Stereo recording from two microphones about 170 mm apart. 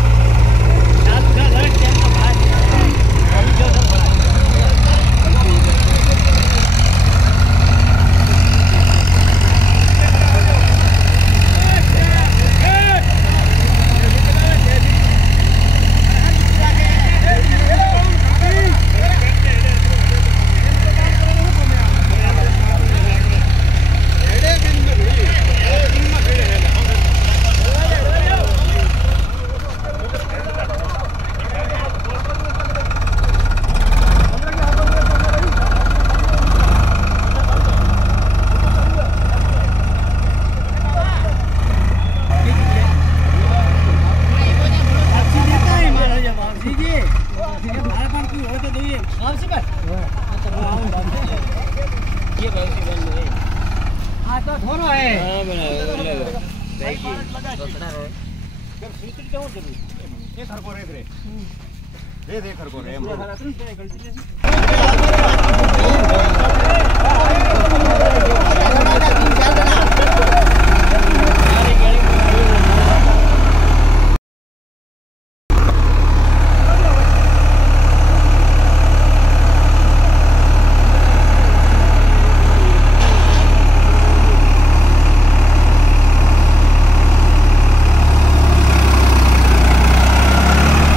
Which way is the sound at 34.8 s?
40° left (ahead or behind).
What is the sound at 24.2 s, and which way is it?
Vehicle, 70° left (ahead or behind).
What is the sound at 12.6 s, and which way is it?
Vehicle, 70° left (ahead or behind).